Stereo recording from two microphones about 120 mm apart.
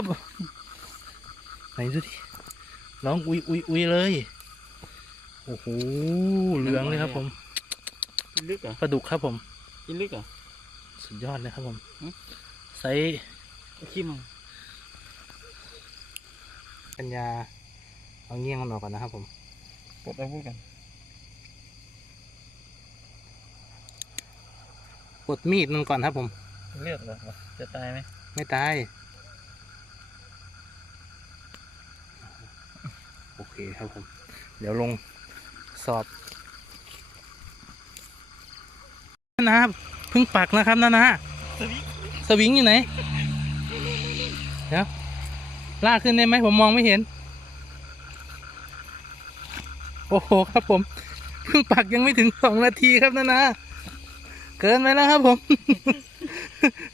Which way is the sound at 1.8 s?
15° right (ahead or behind).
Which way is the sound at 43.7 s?
80° right.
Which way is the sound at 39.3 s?
25° right (ahead or behind).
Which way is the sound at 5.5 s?
15° left (ahead or behind).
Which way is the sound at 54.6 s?
25° right (ahead or behind).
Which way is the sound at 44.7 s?
15° right (ahead or behind).